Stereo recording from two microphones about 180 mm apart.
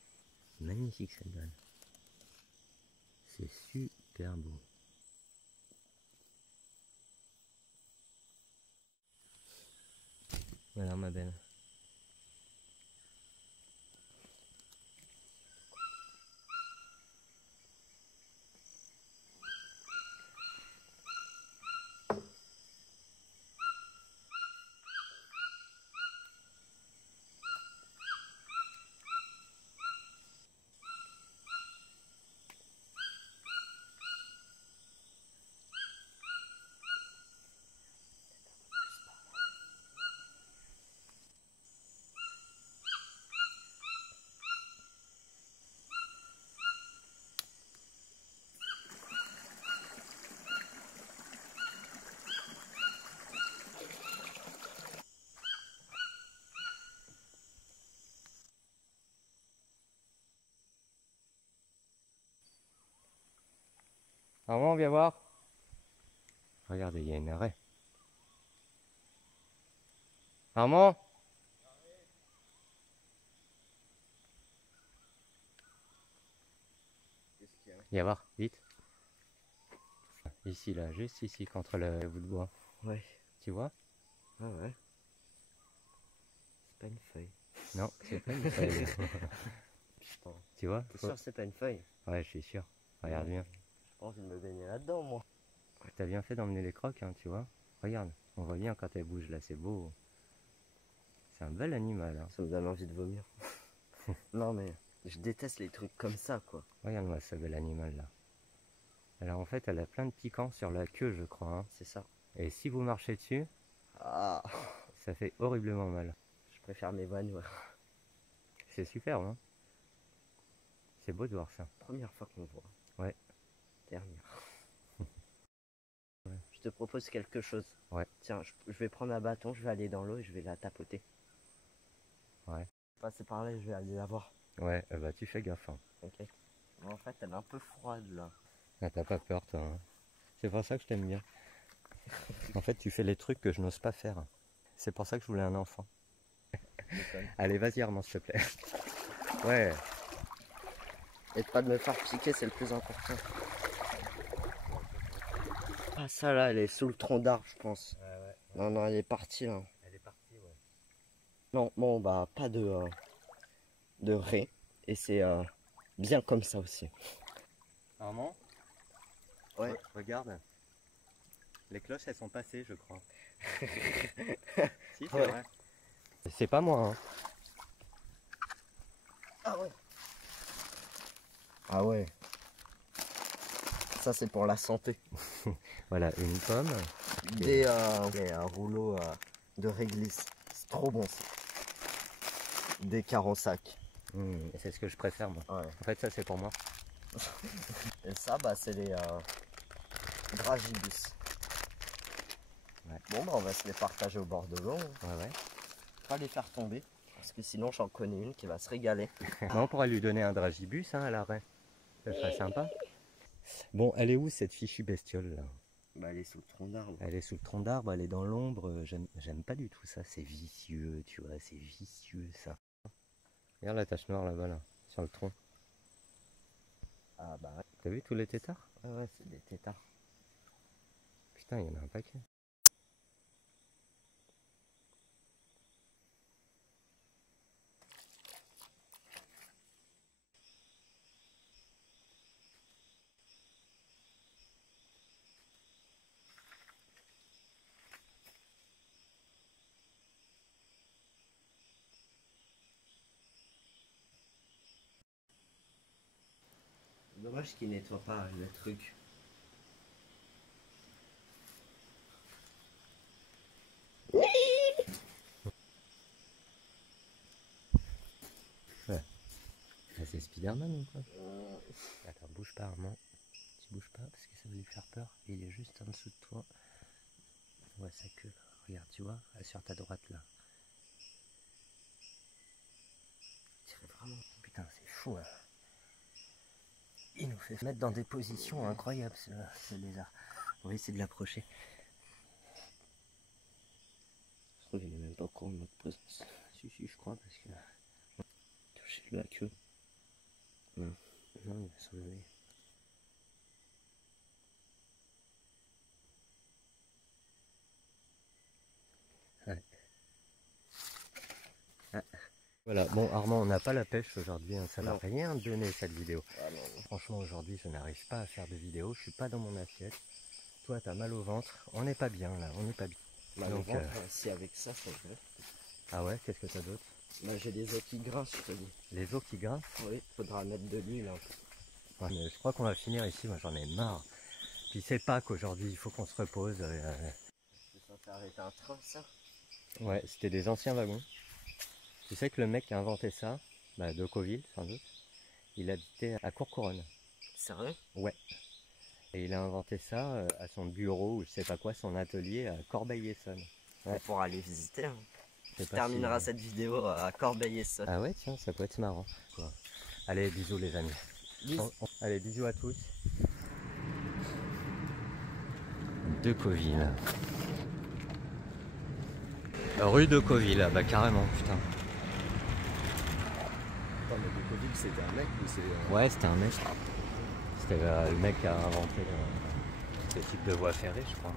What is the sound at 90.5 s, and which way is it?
Speech, 5° right (ahead or behind).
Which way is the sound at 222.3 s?
Centre (ahead or behind).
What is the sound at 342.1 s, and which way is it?
Speech, centre (ahead or behind).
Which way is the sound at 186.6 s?
Centre (ahead or behind).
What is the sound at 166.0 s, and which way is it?
Speech, 40° right (ahead or behind).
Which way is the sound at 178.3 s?
5° left (ahead or behind).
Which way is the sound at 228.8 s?
30° right (ahead or behind).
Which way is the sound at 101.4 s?
10° right (ahead or behind).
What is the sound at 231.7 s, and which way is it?
Cricket, 10° right (ahead or behind).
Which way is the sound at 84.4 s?
50° left (ahead or behind).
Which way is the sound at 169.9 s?
20° right (ahead or behind).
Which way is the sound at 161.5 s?
25° right (ahead or behind).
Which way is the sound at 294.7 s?
30° right (ahead or behind).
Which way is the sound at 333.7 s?
Centre (ahead or behind).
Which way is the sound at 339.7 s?
5° right (ahead or behind).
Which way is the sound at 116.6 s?
10° left (ahead or behind).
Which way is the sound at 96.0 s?
10° right (ahead or behind).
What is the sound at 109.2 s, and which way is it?
Speech, 10° right (ahead or behind).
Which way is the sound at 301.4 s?
15° left (ahead or behind).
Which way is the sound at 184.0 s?
25° right (ahead or behind).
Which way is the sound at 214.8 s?
15° right (ahead or behind).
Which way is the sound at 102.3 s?
20° left (ahead or behind).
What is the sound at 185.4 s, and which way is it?
Speech, 15° right (ahead or behind).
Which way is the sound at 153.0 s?
5° left (ahead or behind).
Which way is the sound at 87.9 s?
50° left (ahead or behind).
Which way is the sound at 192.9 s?
Centre (ahead or behind).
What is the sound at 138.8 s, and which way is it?
Speech, 20° right (ahead or behind).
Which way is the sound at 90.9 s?
20° left (ahead or behind).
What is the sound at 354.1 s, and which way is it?
Speech, 5° right (ahead or behind).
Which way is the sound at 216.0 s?
50° left (ahead or behind).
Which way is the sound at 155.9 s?
5° right (ahead or behind).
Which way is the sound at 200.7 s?
5° left (ahead or behind).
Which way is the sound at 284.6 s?
10° left (ahead or behind).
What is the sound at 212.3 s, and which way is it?
Speech, 15° right (ahead or behind).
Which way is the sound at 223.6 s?
20° right (ahead or behind).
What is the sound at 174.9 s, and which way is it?
Speech, centre (ahead or behind).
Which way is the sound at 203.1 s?
5° right (ahead or behind).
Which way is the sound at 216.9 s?
15° right (ahead or behind).